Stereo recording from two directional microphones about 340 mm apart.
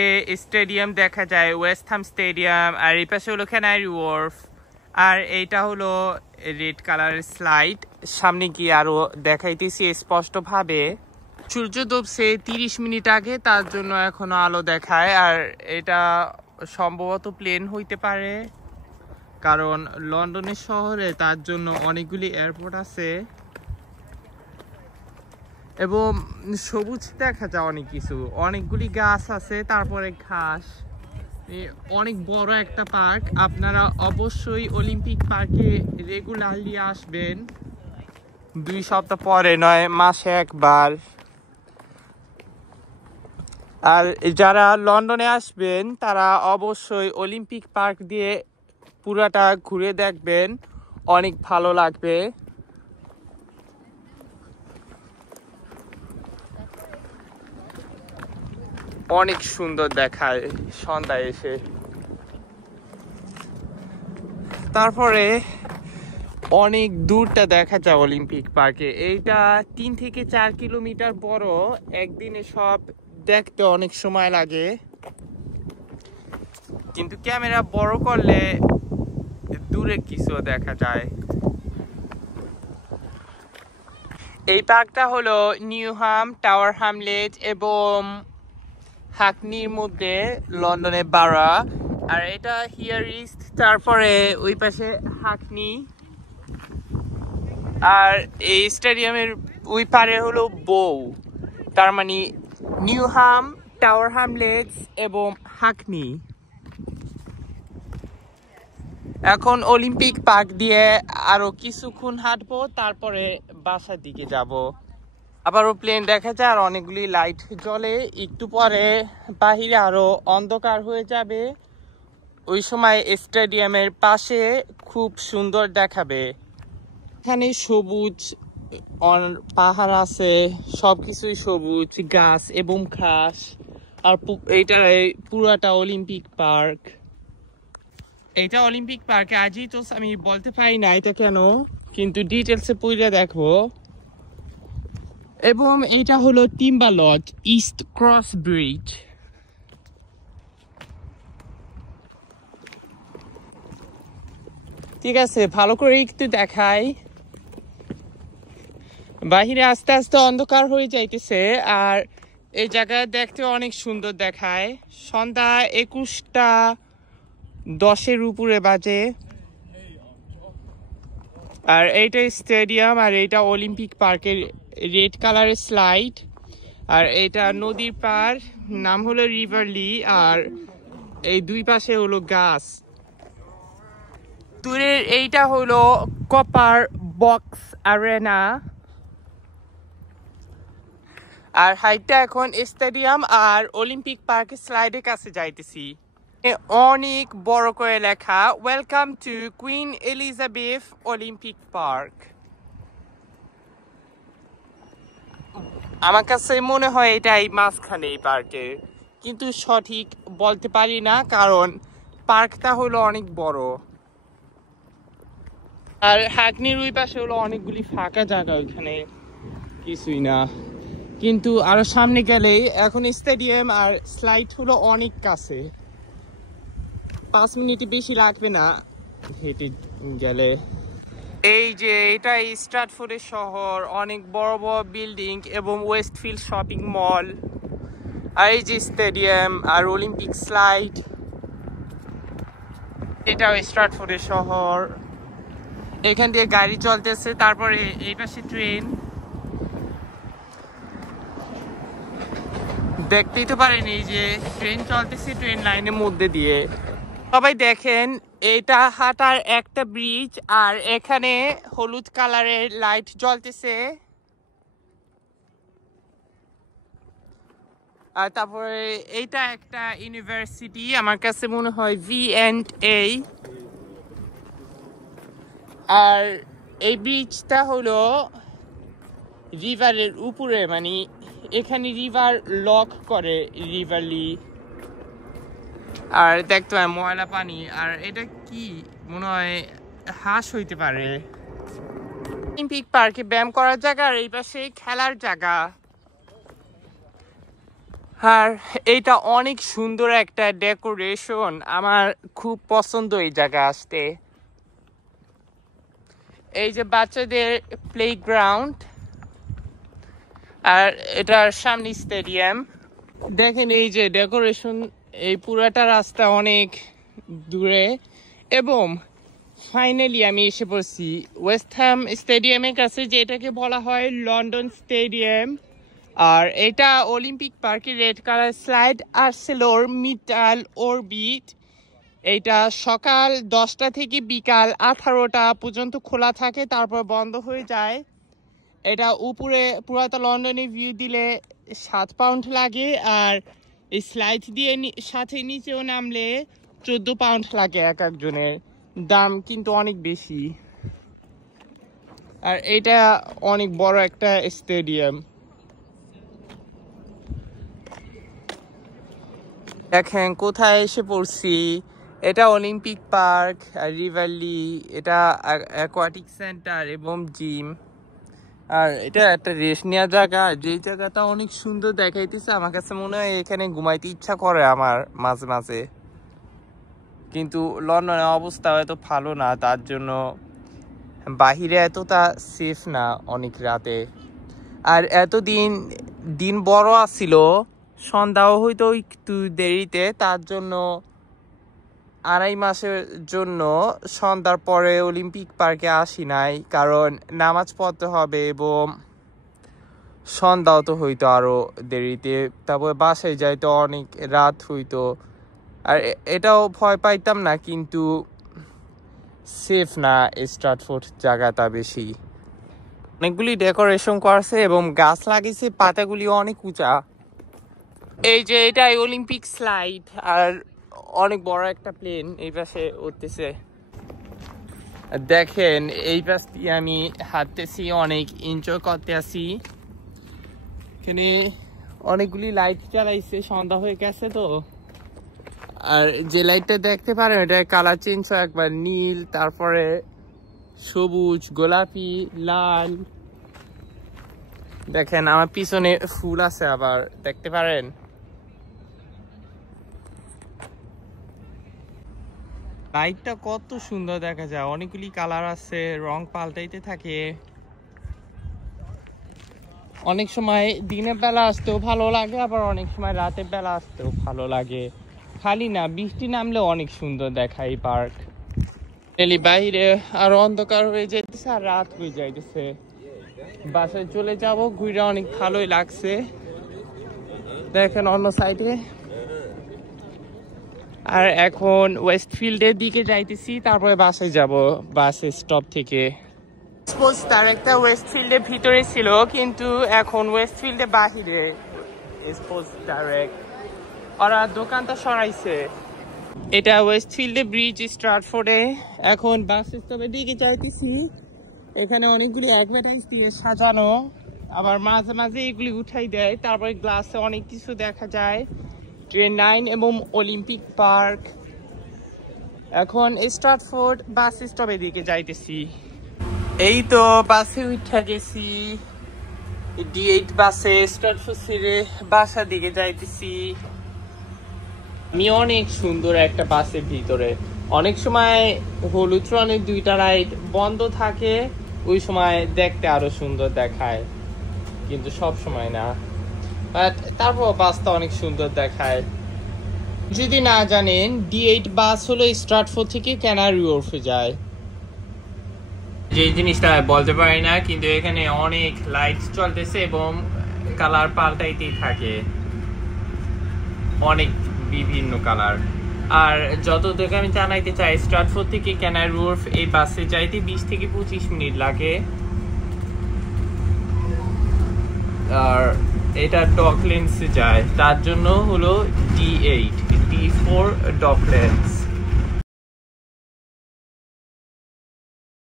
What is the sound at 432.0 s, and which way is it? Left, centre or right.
Speech, centre.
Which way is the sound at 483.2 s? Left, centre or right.
Centre.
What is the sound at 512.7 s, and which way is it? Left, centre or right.
A woman's voice, centre.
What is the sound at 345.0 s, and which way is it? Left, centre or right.
Speech, centre.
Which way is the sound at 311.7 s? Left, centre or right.
Centre.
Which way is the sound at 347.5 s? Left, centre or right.
Centre.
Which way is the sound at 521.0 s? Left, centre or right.
Right.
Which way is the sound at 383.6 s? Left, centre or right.
Centre.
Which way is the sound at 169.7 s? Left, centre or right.
Centre.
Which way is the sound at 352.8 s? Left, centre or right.
Centre.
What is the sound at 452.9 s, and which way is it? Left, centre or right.
Speech, centre.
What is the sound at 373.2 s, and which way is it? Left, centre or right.
Speech, centre.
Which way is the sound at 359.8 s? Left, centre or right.
Centre.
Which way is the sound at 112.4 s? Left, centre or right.
Right.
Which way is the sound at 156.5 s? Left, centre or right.
Centre.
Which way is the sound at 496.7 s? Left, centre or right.
Centre.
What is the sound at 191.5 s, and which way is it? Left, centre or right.
A woman's voice, centre.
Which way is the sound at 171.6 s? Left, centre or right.
Centre.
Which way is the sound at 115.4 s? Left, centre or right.
Centre.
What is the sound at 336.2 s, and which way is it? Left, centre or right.
Speech, centre.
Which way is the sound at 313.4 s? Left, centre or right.
Centre.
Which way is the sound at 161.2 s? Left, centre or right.
Centre.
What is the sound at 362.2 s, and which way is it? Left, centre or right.
Speech, centre.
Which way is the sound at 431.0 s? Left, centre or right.
Centre.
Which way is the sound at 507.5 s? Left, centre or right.
Centre.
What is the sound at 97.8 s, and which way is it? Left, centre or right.
A woman's voice, centre.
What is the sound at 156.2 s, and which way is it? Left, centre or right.
Speech, left.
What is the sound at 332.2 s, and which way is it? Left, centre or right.
A man's voice, centre.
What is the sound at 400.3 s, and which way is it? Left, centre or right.
Speech, centre.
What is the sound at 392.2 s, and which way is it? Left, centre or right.
Speech, centre.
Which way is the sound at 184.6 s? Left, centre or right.
Centre.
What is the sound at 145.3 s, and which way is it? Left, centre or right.
Speech, centre.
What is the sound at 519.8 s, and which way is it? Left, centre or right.
Speech, centre.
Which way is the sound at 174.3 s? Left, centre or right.
Centre.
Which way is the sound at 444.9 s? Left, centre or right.
Centre.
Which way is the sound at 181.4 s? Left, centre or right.
Centre.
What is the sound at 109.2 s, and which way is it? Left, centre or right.
Speech, centre.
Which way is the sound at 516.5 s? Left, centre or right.
Centre.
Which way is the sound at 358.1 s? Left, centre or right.
Centre.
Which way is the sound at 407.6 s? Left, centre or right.
Centre.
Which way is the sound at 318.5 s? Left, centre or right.
Centre.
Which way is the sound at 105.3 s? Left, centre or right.
Centre.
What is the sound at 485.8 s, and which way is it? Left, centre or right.
A woman's voice, centre.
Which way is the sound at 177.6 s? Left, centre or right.
Centre.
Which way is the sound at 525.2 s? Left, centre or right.
Centre.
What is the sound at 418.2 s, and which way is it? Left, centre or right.
Speech, centre.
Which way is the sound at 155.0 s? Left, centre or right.
Centre.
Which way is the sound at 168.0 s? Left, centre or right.
Centre.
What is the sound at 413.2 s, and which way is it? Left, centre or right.
Speech, centre.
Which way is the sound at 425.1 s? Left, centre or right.
Centre.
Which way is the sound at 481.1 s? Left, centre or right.
Centre.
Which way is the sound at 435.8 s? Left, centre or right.
Centre.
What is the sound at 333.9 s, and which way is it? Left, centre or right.
A man's voice, centre.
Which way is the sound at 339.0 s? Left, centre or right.
Centre.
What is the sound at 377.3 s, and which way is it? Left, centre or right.
Speech, centre.